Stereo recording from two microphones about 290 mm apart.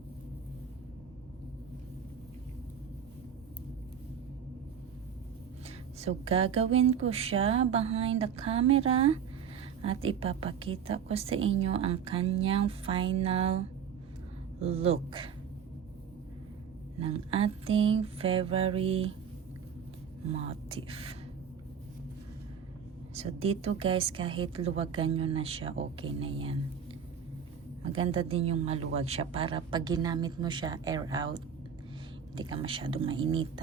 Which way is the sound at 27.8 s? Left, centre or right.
Centre.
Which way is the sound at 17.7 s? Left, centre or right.
Right.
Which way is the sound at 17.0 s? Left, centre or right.
Centre.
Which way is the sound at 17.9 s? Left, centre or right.
Centre.